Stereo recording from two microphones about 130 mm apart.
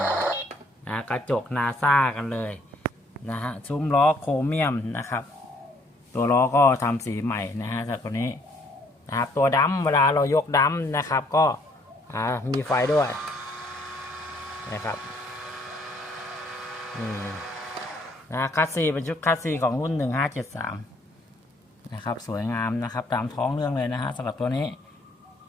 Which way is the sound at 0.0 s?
15° right (ahead or behind).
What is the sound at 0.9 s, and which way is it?
Speech, 10° left (ahead or behind).